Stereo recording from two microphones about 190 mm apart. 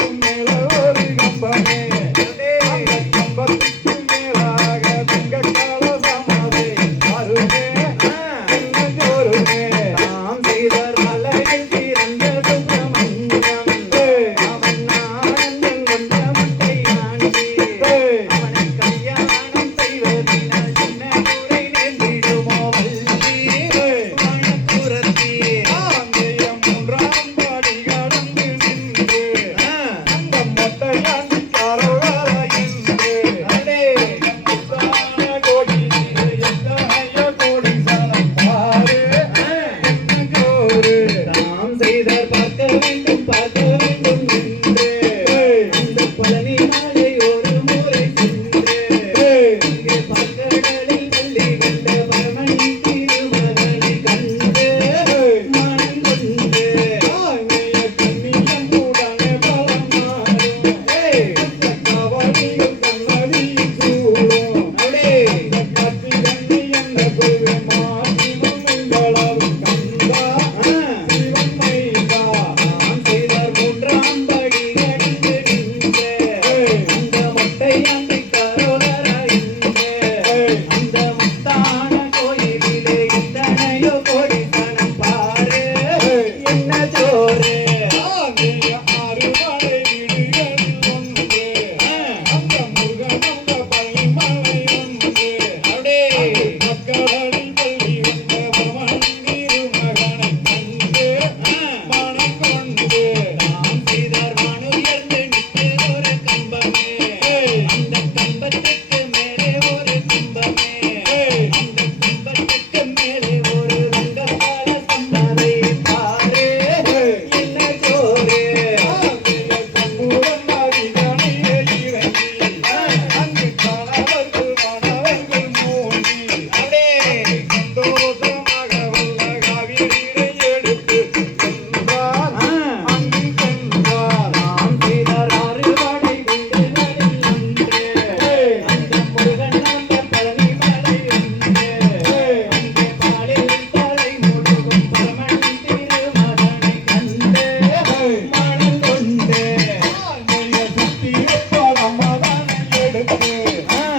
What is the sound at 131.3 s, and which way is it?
Music, 15° right (ahead or behind).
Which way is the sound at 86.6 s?
15° right (ahead or behind).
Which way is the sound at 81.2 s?
25° left (ahead or behind).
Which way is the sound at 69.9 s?
55° left (ahead or behind).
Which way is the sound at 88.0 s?
50° right (ahead or behind).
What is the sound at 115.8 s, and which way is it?
Music, 25° left (ahead or behind).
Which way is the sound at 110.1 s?
50° right (ahead or behind).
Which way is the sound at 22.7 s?
25° right (ahead or behind).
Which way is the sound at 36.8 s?
60° left (ahead or behind).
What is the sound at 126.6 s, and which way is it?
Music, 60° right (ahead or behind).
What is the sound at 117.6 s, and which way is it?
Music, 45° left (ahead or behind).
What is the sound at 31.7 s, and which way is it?
Music, 15° right (ahead or behind).